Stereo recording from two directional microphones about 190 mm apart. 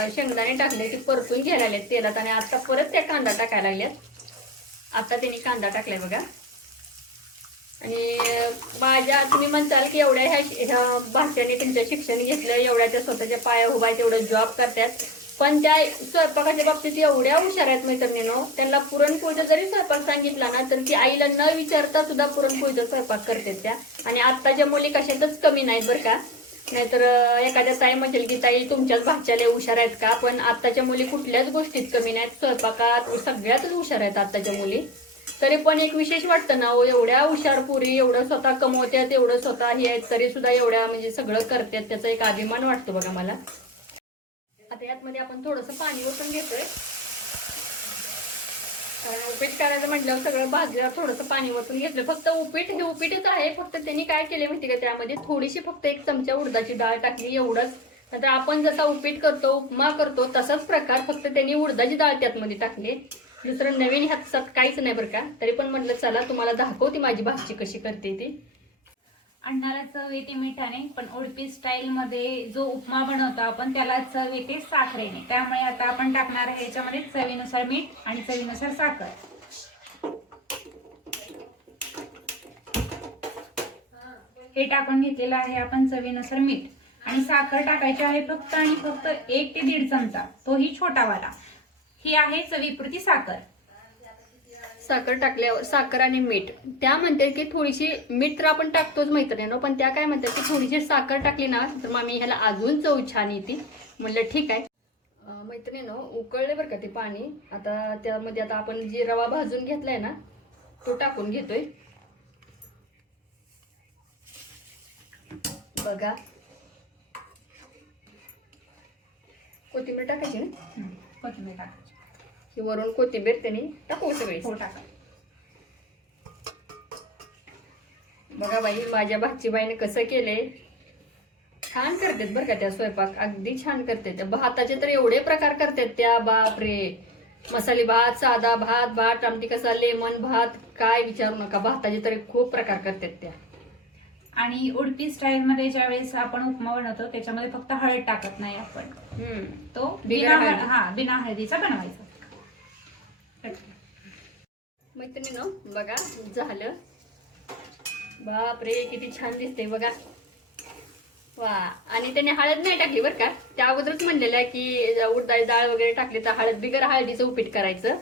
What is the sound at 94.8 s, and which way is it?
A woman's voice, 60° left (ahead or behind).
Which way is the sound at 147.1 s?
30° left (ahead or behind).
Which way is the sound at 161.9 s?
55° left (ahead or behind).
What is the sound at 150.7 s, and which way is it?
A woman's voice, 30° left (ahead or behind).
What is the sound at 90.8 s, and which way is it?
Speech, 30° left (ahead or behind).